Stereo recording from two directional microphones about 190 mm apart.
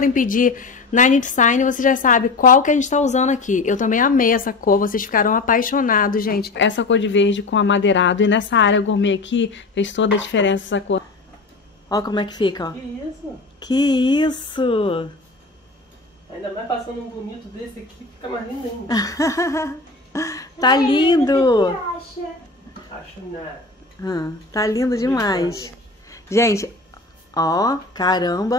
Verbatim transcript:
pedir na Knitsign, você já sabe qual que a gente tá usando aqui. Eu também amei essa cor, vocês ficaram apaixonados, gente. Essa cor de verde com amadeirado. E nessa área gourmet aqui, fez toda a diferença essa cor. Olha como é que fica, ó. Que isso? Que isso? Ainda mais passando um bonito desse aqui, fica mais lindo ainda. Tá lindo! O que você acha? Acho nada. Ah, tá lindo demais. Gente, ó, caramba.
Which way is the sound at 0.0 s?
45° left (ahead or behind).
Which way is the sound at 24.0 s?
20° left (ahead or behind).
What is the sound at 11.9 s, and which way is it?
A woman's voice, 20° left (ahead or behind).